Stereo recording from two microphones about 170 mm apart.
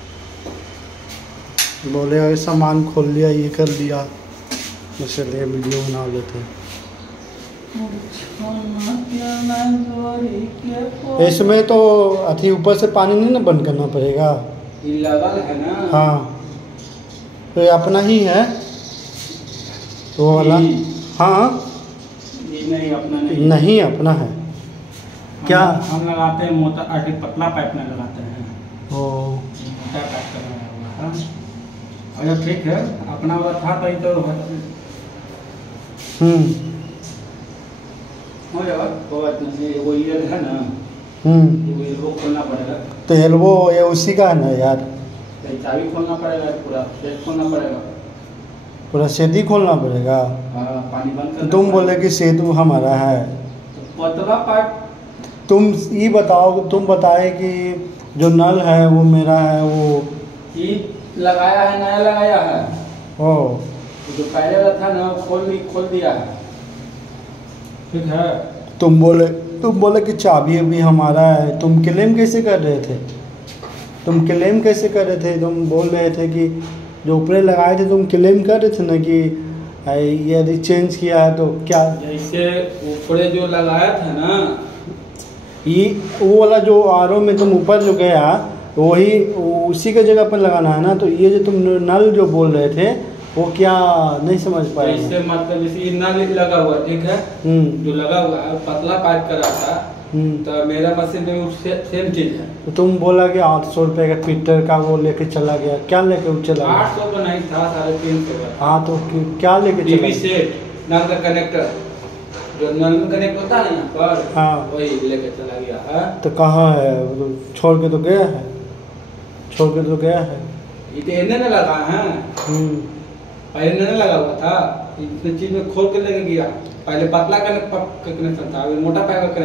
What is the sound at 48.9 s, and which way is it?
A man's voice, 35° left (ahead or behind).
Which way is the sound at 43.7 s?
35° left (ahead or behind).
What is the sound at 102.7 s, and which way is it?
A man's voice, 45° left (ahead or behind).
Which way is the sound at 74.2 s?
45° left (ahead or behind).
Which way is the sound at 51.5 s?
40° left (ahead or behind).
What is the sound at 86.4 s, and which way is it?
A man's voice, 35° left (ahead or behind).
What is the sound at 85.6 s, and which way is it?
A man's voice, 35° left (ahead or behind).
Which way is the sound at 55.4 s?
45° left (ahead or behind).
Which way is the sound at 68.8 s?
35° left (ahead or behind).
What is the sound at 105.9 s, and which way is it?
A man's voice, 45° left (ahead or behind).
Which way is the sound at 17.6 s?
25° left (ahead or behind).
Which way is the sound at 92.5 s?
40° left (ahead or behind).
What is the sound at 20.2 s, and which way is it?
Speech, 20° left (ahead or behind).